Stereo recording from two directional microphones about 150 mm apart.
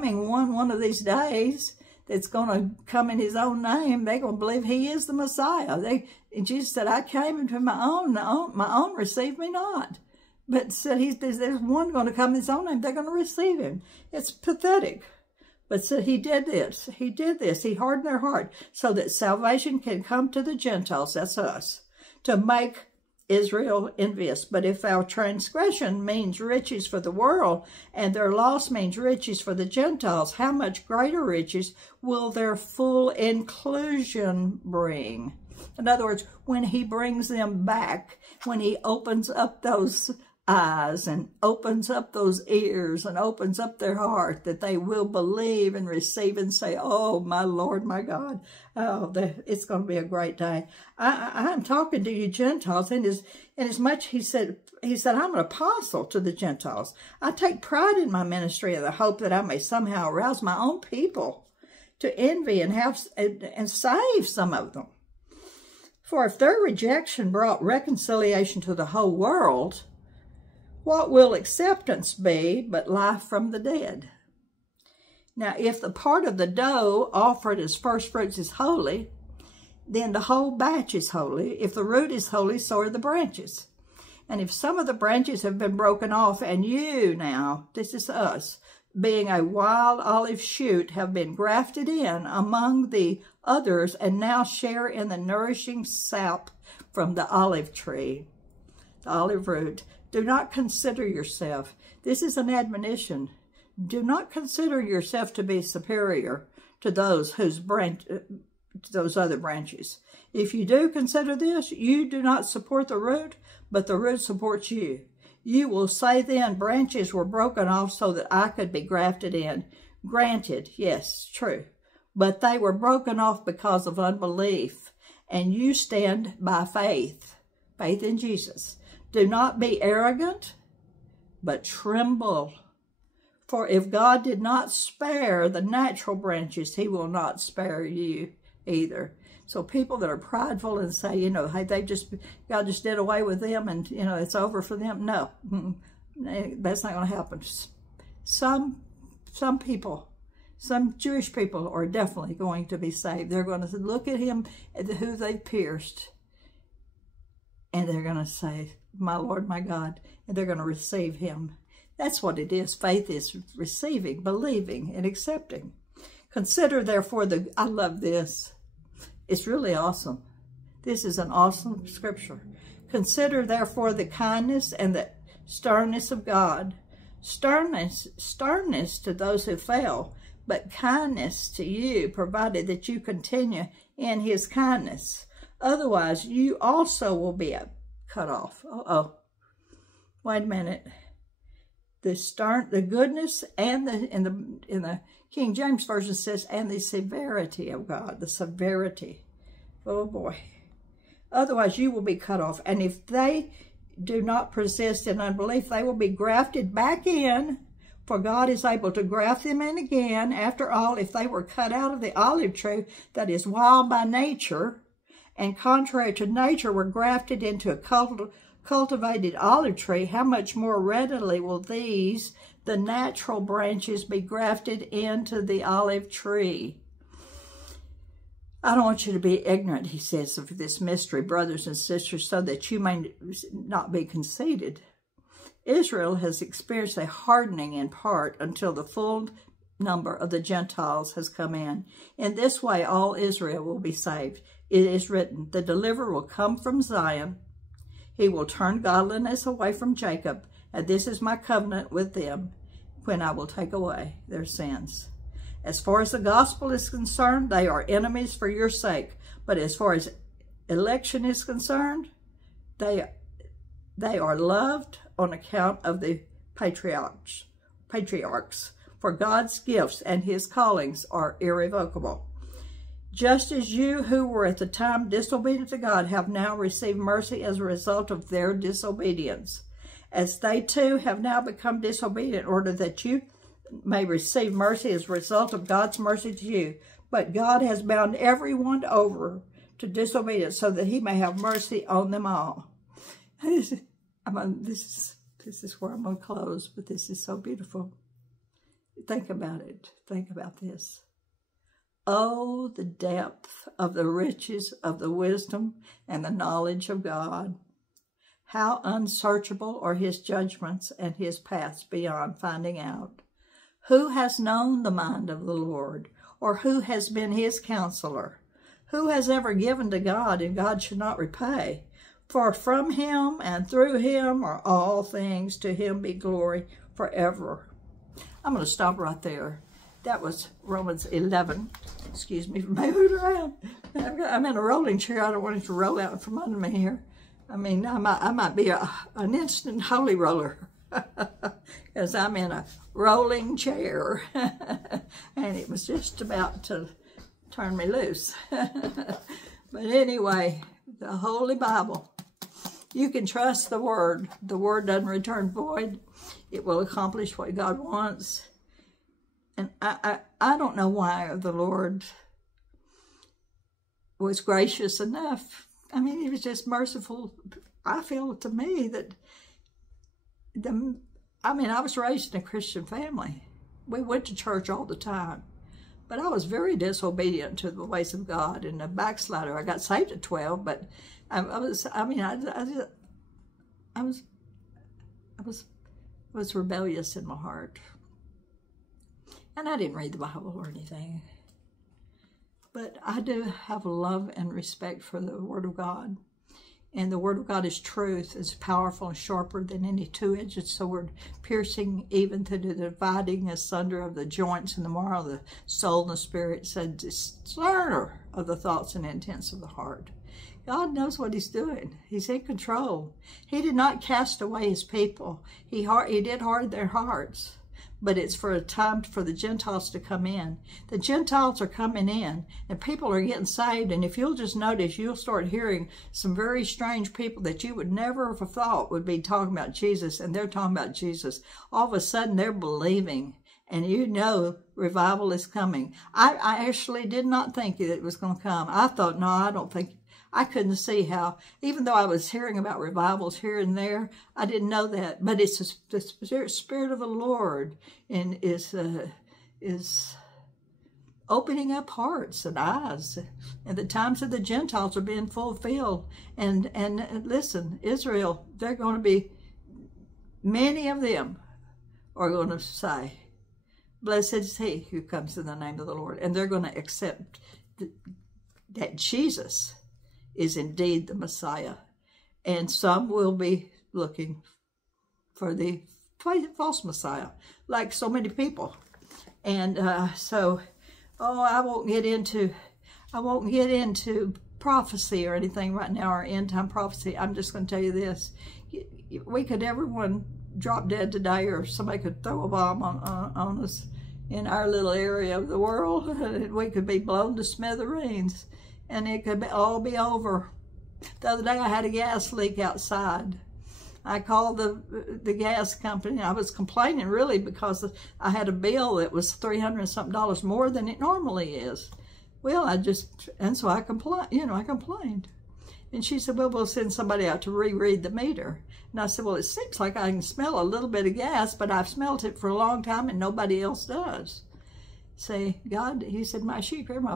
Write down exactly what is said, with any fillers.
one one of these days that's going to come in his own name. They're going to believe he is the Messiah. They, and Jesus said, I came into my own, my own received me not. But said he's, there's one going to come in his own name. They're going to receive him. It's pathetic. But said he did this. He did this. He hardened their heart so that salvation can come to the Gentiles. That's us. To make Israel envious. But if our transgression means riches for the world, and their loss means riches for the Gentiles, how much greater riches will their full inclusion bring? In other words, when he brings them back, when he opens up those eyes and opens up those ears and opens up their heart, that they will believe and receive and say, oh, my Lord, my God, oh, it's going to be a great day. I, I'm talking to you Gentiles, and as, and as much he said, he said, I'm an apostle to the Gentiles. I take pride in my ministry of the hope that I may somehow arouse my own people to envy and have and, and save some of them. For if their rejection brought reconciliation to the whole world, what will acceptance be but life from the dead? Now, if the part of the dough offered as first fruits is holy, then the whole batch is holy. If the root is holy, so are the branches. And if some of the branches have been broken off, and you now, this is us, being a wild olive shoot, have been grafted in among the others, and now share in the nourishing sap from the olive tree, the olive root, do not consider yourself, this is an admonition, do not consider yourself to be superior to those whose branch, to those other branches. If you do consider this, you do not support the root, but the root supports you. You will say then, branches were broken off so that I could be grafted in. Granted, yes, true, but they were broken off because of unbelief, and you stand by faith, faith in Jesus. Do not be arrogant, but tremble. For if God did not spare the natural branches, he will not spare you either. So people that are prideful and say, you know, hey, they just, God just did away with them and, you know, it's over for them. No, that's not going to happen. Some, some people, some Jewish people are definitely going to be saved. They're going to look at him, at who they've pierced, and they're going to say, my Lord, my God, and they're going to receive him. That's what it is. Faith is receiving, believing, and accepting. Consider, therefore, the, I love this. It's really awesome. This is an awesome scripture. Consider, therefore, the kindness and the sternness of God. Sternness, sternness to those who fail, but kindness to you, provided that you continue in his kindness. Otherwise, you also will be cut off. Uh-oh. Wait a minute. The stern, the goodness, and the in the in the King James Version says, and the severity of God, the severity. Oh boy. Otherwise, you will be cut off. And if they do not persist in unbelief, they will be grafted back in, for God is able to graft them in again. After all, if they were cut out of the olive tree that is wild by nature, and contrary to nature were grafted into a cult cultivated olive tree, how much more readily will these, the natural branches, be grafted into the olive tree? I don't want you to be ignorant, he says, of this mystery, brothers and sisters, so that you may not be conceited. Israel has experienced a hardening in part until the full number of the Gentiles has come in. In this way, all Israel will be saved. It is written, the deliverer will come from Zion. He will turn godliness away from Jacob, and this is my covenant with them, when I will take away their sins. As far as the gospel is concerned, they are enemies for your sake. But as far as election is concerned, they, they are loved on account of the patriarchs, patriarchs. For God's gifts and his callings are irrevocable. Just as you who were at the time disobedient to God have now received mercy as a result of their disobedience. as they too have now become disobedient, in order that you may receive mercy as a result of God's mercy to you. But God has bound everyone over to disobedience so that he may have mercy on them all. This is, I'm on, this is, this is where I'm going to close, but this is so beautiful. Think about it. Think about this. Oh, the depth of the riches of the wisdom and the knowledge of God. How unsearchable are his judgments and his paths beyond finding out. Who has known the mind of the Lord, or who has been his counselor? Who has ever given to God, and God should not repay? For from him and through him are all things. To him be glory forever. I'm going to stop right there. That was Romans eleven. Excuse me for moving around. I'm in a rolling chair. I don't want it to roll out from under me here. I mean, I might, I might be a, an instant holy roller because I'm in a rolling chair. And it was just about to turn me loose. But anyway, the Holy Bible. You can trust the Word. The Word doesn't return void. It will accomplish what God wants. And I, I, I don't know why the Lord was gracious enough. I mean, he was just merciful. I feel to me that, the, I mean, I was raised in a Christian family. We went to church all the time. But I was very disobedient to the ways of God and a backslider. I got saved at twelve, but I, I was, I mean, I, I, I was, I was, was rebellious in my heart. And I didn't read the Bible or anything. But I do have love and respect for the Word of God. And the Word of God is truth. It's powerful and sharper than any two-edged sword, piercing even to the dividing asunder of the joints and the marrow of the soul and the spirit, said, discerner of the thoughts and intents of the heart. God knows what he's doing. He's in control. He did not cast away his people. He, he did harden their hearts. But it's for a time for the Gentiles to come in. The Gentiles are coming in, and people are getting saved. And if you'll just notice, you'll start hearing some very strange people that you would never have thought would be talking about Jesus, and they're talking about Jesus. All of a sudden, they're believing, and you know revival is coming. I, I actually did not think that it was going to come. I thought, no, I don't think... I couldn't see how, even though I was hearing about revivals here and there, I didn't know that. But it's the, the spirit, spirit of the Lord and is uh, is opening up hearts and eyes. And the times of the Gentiles are being fulfilled. And, and listen, Israel, they're going to be, many of them are going to say, blessed is he who comes in the name of the Lord. And they're going to accept the, that Jesus is indeed the Messiah. And some will be looking for the false Messiah, like so many people. And uh, so, oh, I won't get into, I won't get into prophecy or anything right now, or end time prophecy. I'm just going to tell you this. We could, everyone drop dead today, or somebody could throw a bomb on, on, on us in our little area of the world. We could be blown to smithereens. And it could be, all be over. The other day I had a gas leak outside. I called the the gas company. I was complaining really because I had a bill that was three hundred and something dollars more than it normally is. Well, I just, and so I complained, you know, I complained. And she said, well, we'll send somebody out to reread the meter. And I said, well, it seems like I can smell a little bit of gas, but I've smelled it for a long time and nobody else does. Say, God, he said, my sheep hear my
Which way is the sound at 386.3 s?
5° right (ahead or behind).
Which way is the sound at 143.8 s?
15° right (ahead or behind).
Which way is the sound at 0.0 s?
15° right (ahead or behind).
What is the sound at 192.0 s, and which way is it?
Speech, 10° right (ahead or behind).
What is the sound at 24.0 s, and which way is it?
Speech, 10° right (ahead or behind).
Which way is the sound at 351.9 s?
25° right (ahead or behind).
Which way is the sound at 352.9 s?
5° right (ahead or behind).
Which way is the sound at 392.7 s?
5° right (ahead or behind).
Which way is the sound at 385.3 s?
5° right (ahead or behind).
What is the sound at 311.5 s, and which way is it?
Speech, 10° right (ahead or behind).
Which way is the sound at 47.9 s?
10° right (ahead or behind).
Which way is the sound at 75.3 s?
10° right (ahead or behind).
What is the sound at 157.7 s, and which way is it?
Speech, 10° right (ahead or behind).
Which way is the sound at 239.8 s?
15° right (ahead or behind).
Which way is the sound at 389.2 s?
5° right (ahead or behind).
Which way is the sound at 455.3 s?
10° right (ahead or behind).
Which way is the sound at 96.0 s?
10° right (ahead or behind).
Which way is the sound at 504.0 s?
5° right (ahead or behind).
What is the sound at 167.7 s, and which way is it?
Speech, 15° right (ahead or behind).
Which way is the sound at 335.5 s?
5° right (ahead or behind).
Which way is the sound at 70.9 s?
10° right (ahead or behind).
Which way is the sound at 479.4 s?
5° right (ahead or behind).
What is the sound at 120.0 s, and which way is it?
Speech, 10° right (ahead or behind).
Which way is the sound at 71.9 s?
10° right (ahead or behind).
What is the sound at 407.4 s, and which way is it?
Speech, 5° right (ahead or behind).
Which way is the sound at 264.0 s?
10° right (ahead or behind).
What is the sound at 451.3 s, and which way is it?
Speech, 5° right (ahead or behind).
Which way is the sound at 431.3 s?
5° right (ahead or behind).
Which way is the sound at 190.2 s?
10° right (ahead or behind).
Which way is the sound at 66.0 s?
10° right (ahead or behind).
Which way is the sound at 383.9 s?
5° right (ahead or behind).